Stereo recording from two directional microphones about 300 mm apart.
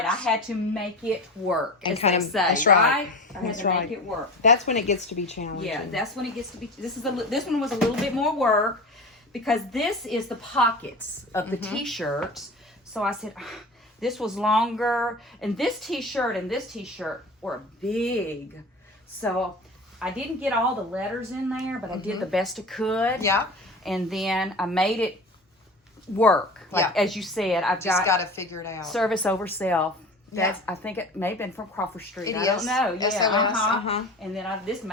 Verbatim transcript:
I had to make it work, and as kind they of, say, that's right? right? I that's had to right. make it work. That's when it gets to be challenging. Yeah, that's when it gets to be. This is a. This one was a little bit more work because this is the pockets of the mm-hmm. t-shirts. So I said, this was longer, and this t-shirt and this t-shirt were big. So I didn't get all the letters in there, but mm-hmm. I did the best I could. Yeah. And then I made it work. Like yeah. as you said, I've just got to figure it out. Service over self. That's yeah. I think it may have been from Crawford Street. It I is. don't know. Yeah. S O S, uh-huh. Uh-huh. And then I this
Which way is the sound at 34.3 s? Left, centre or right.
Centre.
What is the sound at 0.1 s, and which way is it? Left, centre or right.
Speech, centre.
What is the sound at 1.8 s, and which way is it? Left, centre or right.
Speech, centre.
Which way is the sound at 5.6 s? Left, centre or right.
Centre.